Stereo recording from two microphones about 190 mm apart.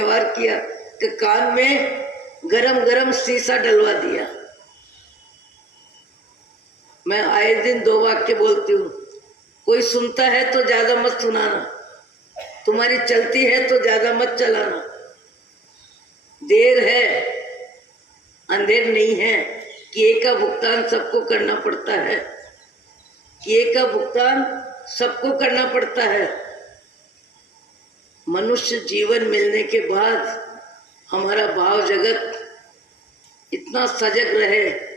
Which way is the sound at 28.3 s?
60° left (ahead or behind).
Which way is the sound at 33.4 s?
55° left (ahead or behind).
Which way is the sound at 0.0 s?
55° left (ahead or behind).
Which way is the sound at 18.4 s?
55° left (ahead or behind).